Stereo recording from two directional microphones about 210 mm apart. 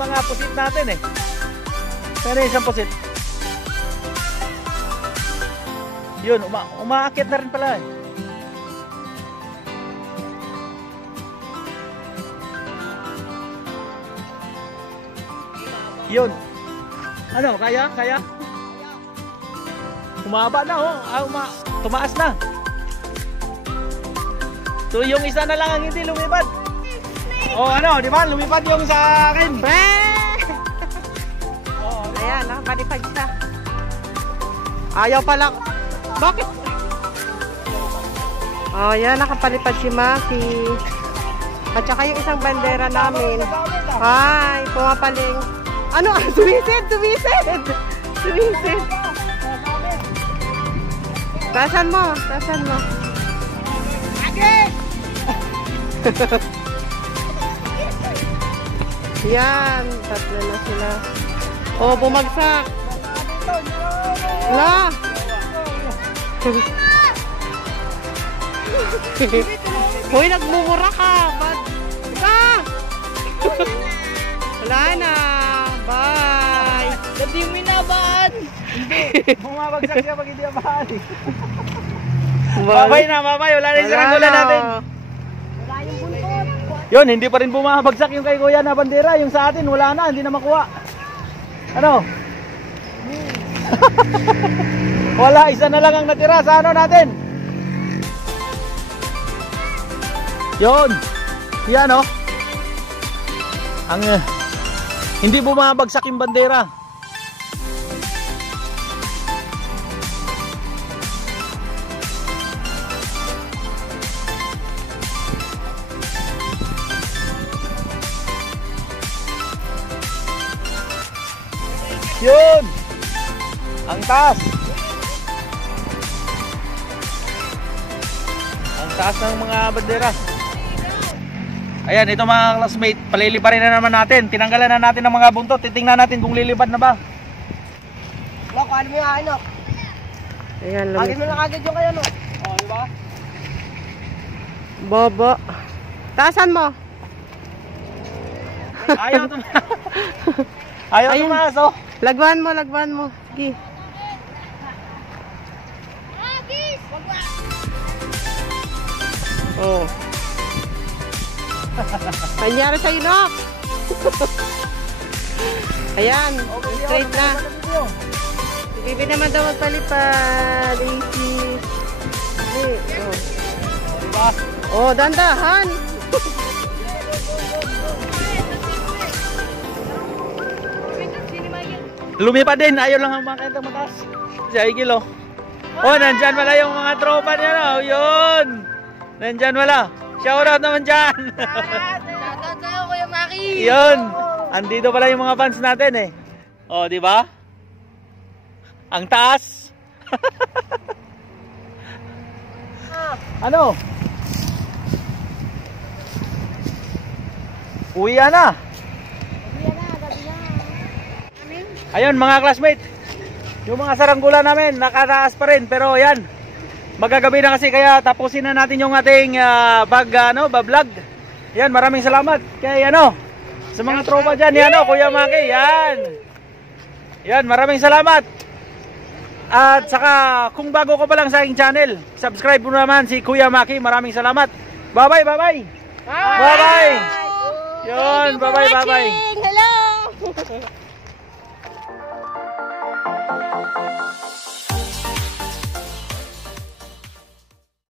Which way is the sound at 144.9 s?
15° right (ahead or behind).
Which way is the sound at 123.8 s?
5° left (ahead or behind).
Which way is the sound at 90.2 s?
10° left (ahead or behind).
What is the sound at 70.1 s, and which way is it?
Speech, 30° right (ahead or behind).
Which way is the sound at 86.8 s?
10° left (ahead or behind).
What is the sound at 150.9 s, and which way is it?
Speech, 10° left (ahead or behind).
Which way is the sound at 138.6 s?
25° left (ahead or behind).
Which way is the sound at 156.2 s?
30° right (ahead or behind).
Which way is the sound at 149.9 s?
15° right (ahead or behind).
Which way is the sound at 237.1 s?
20° right (ahead or behind).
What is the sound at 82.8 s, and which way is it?
A man's voice, 10° left (ahead or behind).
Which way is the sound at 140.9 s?
10° left (ahead or behind).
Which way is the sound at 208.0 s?
15° left (ahead or behind).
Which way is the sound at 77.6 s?
30° left (ahead or behind).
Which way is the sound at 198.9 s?
5° left (ahead or behind).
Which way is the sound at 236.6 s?
10° right (ahead or behind).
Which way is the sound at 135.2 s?
10° left (ahead or behind).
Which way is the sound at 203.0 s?
20° left (ahead or behind).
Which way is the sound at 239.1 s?
20° right (ahead or behind).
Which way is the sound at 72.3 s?
35° right (ahead or behind).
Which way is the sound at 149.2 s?
5° left (ahead or behind).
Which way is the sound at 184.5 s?
5° left (ahead or behind).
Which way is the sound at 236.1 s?
5° left (ahead or behind).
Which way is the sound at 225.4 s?
10° right (ahead or behind).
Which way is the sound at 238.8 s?
10° right (ahead or behind).